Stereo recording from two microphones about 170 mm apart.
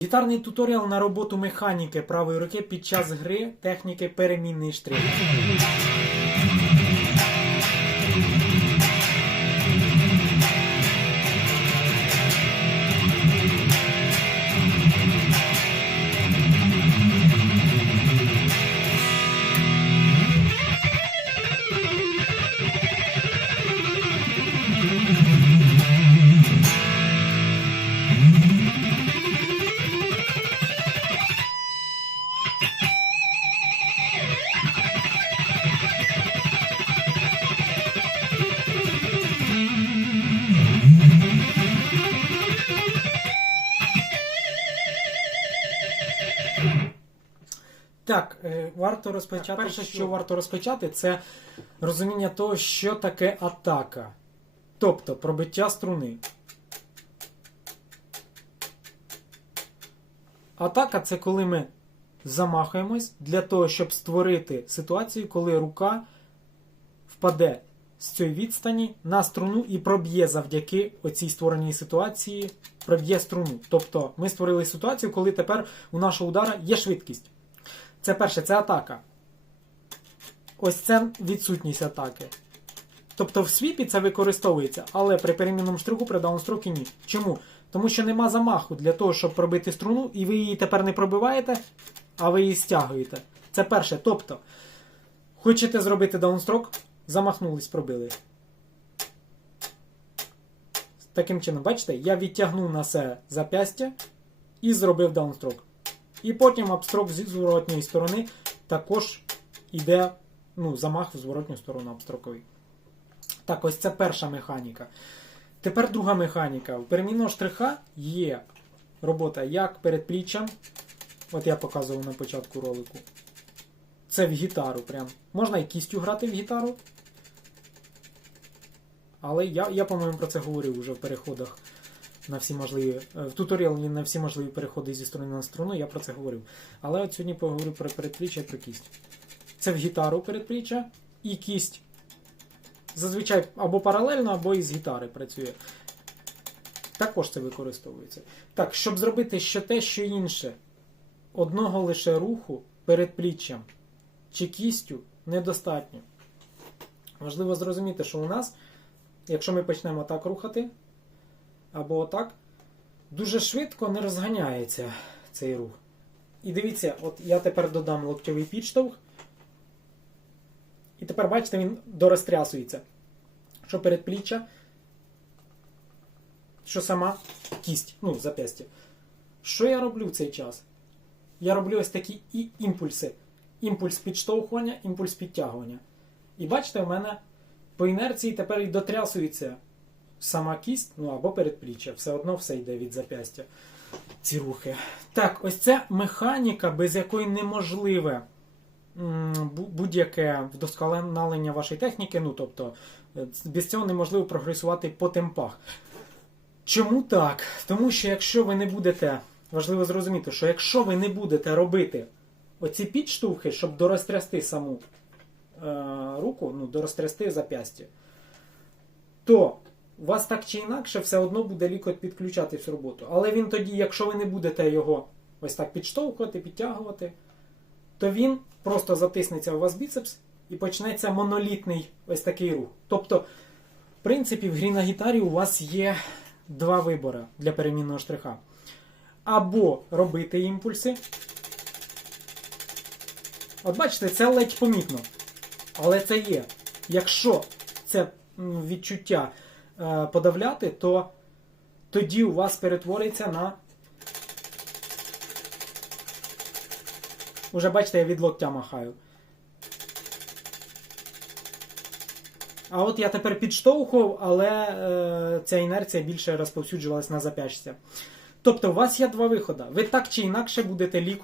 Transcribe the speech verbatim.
Гітарний туторіал на роботу механіки правої руки під час гри техніки перемінний штрих. Так, варто розпочати. Перше, що варто розпочати, це розуміння того, що таке атака. Тобто пробиття струни. Атака – це коли ми замахуємось для того, щоб створити ситуацію, коли рука впаде з цієї відстані на струну і проб'є завдяки оцій створеній ситуації, проб'є струну. Тобто ми створили ситуацію, коли тепер у нашого удара є швидкість. Це перше, це атака. Ось це відсутність атаки. Тобто в свіпі це використовується, але при перемінному штриху, при даунстрокі ні. Чому? Тому що нема замаху для того, щоб пробити струну, і ви її тепер не пробиваєте, а ви її стягуєте. Це перше. Тобто, хочете зробити даунстрок, замахнулись, пробили. Таким чином, бачите, я відтягнув на себе зап'ястя і зробив даунстрок. І потім апстрок зі зворотньої сторони також йде, ну, замах в зворотню сторону апстроковий. Так, ось це перша механіка. Тепер друга механіка. У перемінного штриха є робота як передпліччям. От я показував на початку ролику. Це в гітару прям. Можна і кістю грати в гітару. Але я, я по-моєму, про це говорив уже в переходах. На всі можливі, в туторіалі на всі можливі переходи зі струни на струну, я про це говорив. Але от сьогодні поговорю про передпліччя і про кість. Це в гітару передпліччя і кість. Зазвичай або паралельно, або із гітари працює. Також це використовується. Так, щоб зробити що те, що інше, одного лише руху передпліччям чи кістю недостатньо. Важливо зрозуміти, що у нас, якщо ми почнемо так рухати, або отак, дуже швидко не розганяється цей рух. І дивіться, от я тепер додам локтьовий підштовх. І тепер, бачите, він дорозтрясується. Що передпліччя, що сама кість, ну, зап'ястя. Що я роблю в цей час? Я роблю ось такі і імпульси. Імпульс підштовхування, імпульс підтягування. І бачите, в мене по інерції тепер і дотрясується сама кість, ну або передпліччя. Все одно все йде від зап'ястя. Ці рухи. Так, ось це механіка, без якої неможливе будь-яке вдосконалення вашої техніки. Ну, тобто, без цього неможливо прогресувати по темпах. Чому так? Тому що якщо ви не будете, важливо зрозуміти, що якщо ви не будете робити оці підштовхи, щоб дорозтрясти саму е, руку, ну, дорозтрясти зап'ястя, то у вас так чи інакше все одно буде лікоть підключатись в роботу. Але він тоді, якщо ви не будете його ось так підштовхувати, підтягувати, то він просто затиснеться у вас біцепс і почнеться монолітний ось такий рух. Тобто, в принципі, в грі на гітарі у вас є два вибори для перемінного штриха. Або робити імпульси. От бачите, це ледь помітно. Але це є. Якщо це відчуття подавляти, то тоді у вас перетвориться на... Уже бачите, я від локтя махаю. А от я тепер підштовхував, але е, ця інерція більше розповсюджувалась на зап'ястя. Тобто у вас є два виходи. Ви так чи інакше будете лікувати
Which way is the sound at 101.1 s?
30° left (ahead or behind).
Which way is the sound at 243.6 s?
25° left (ahead or behind).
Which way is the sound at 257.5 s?
25° left (ahead or behind).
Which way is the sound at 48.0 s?
25° left (ahead or behind).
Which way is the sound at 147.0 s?
25° left (ahead or behind).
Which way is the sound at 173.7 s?
25° left (ahead or behind).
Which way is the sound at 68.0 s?
25° left (ahead or behind).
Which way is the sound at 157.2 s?
25° left (ahead or behind).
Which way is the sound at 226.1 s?
25° left (ahead or behind).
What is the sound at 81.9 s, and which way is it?
Speech, 15° left (ahead or behind).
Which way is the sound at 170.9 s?
20° left (ahead or behind).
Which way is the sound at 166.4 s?
20° left (ahead or behind).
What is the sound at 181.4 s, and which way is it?
Speech, 25° left (ahead or behind).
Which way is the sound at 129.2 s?
25° left (ahead or behind).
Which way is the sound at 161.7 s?
25° left (ahead or behind).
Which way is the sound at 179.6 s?
25° left (ahead or behind).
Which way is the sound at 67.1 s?
25° left (ahead or behind).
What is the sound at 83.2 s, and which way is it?
Speech, 25° left (ahead or behind).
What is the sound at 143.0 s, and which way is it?
Speech, 30° left (ahead or behind).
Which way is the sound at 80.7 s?
20° left (ahead or behind).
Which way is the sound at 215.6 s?
25° left (ahead or behind).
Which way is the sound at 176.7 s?
25° left (ahead or behind).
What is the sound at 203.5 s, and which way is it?
Speech, 25° left (ahead or behind).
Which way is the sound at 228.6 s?
25° left (ahead or behind).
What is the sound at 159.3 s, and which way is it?
Speech, 25° left (ahead or behind).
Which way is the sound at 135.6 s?
25° left (ahead or behind).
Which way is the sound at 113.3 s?
25° left (ahead or behind).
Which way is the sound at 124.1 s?
30° left (ahead or behind).